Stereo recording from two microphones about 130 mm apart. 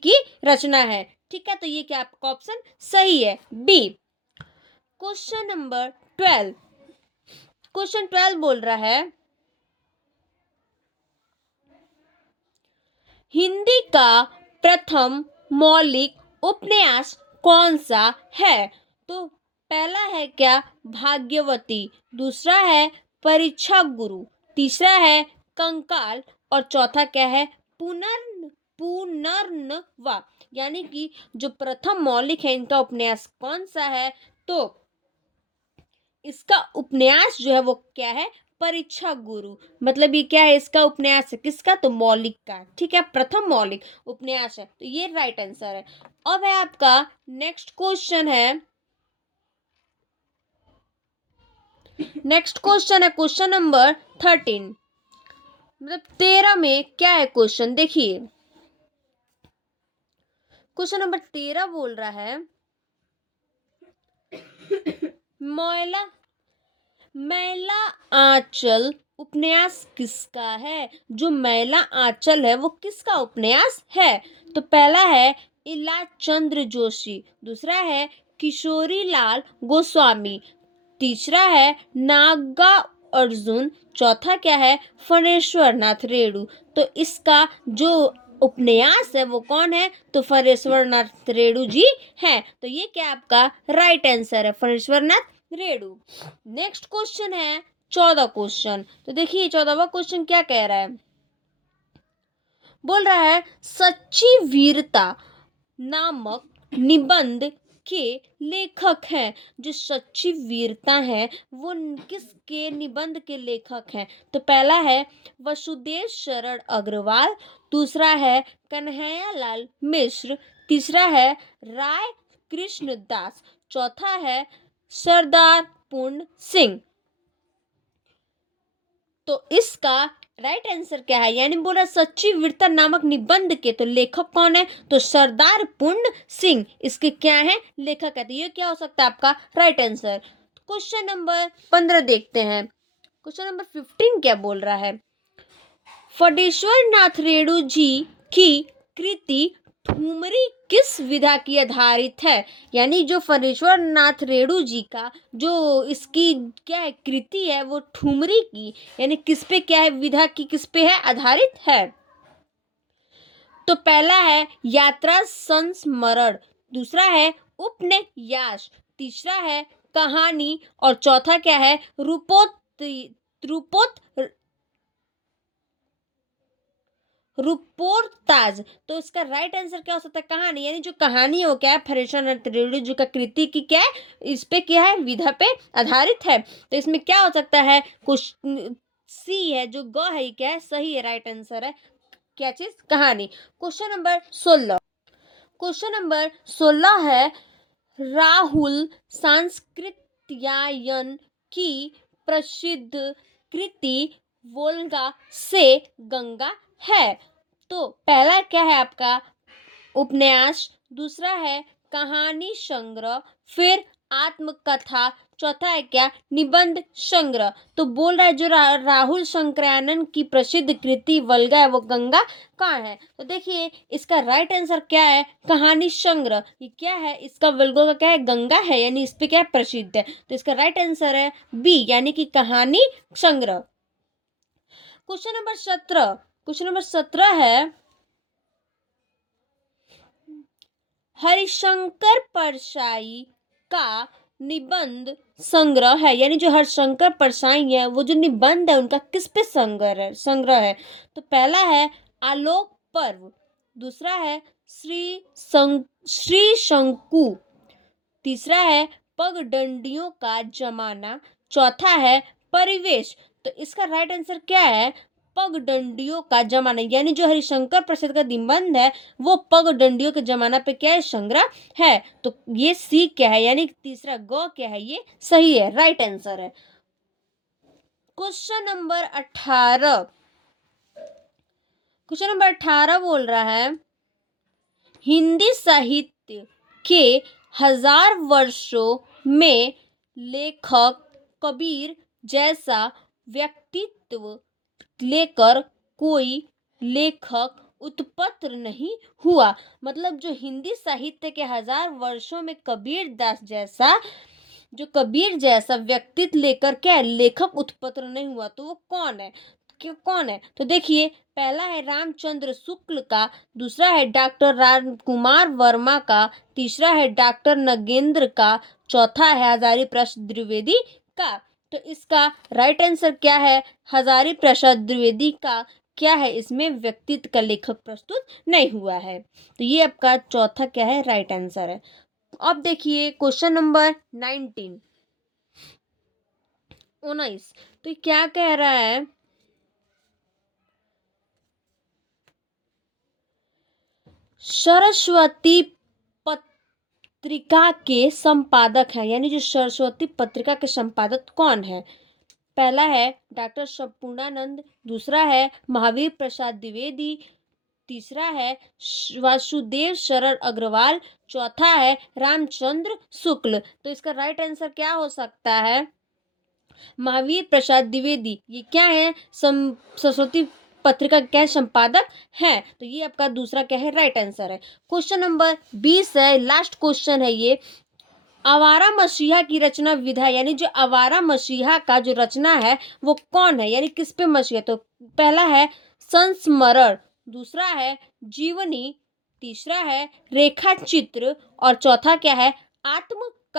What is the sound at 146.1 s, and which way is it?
A woman's voice, 45° right (ahead or behind).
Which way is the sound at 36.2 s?
45° right (ahead or behind).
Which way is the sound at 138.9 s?
40° right (ahead or behind).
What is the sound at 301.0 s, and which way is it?
A woman's voice, 45° right (ahead or behind).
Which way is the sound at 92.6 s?
55° right (ahead or behind).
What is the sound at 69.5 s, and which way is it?
A woman's voice, 50° right (ahead or behind).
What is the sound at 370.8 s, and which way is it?
Speech, 45° right (ahead or behind).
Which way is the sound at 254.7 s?
50° right (ahead or behind).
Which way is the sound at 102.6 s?
40° right (ahead or behind).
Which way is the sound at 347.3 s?
45° right (ahead or behind).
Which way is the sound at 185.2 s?
35° right (ahead or behind).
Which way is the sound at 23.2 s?
50° right (ahead or behind).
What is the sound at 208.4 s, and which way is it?
A woman's voice, 45° right (ahead or behind).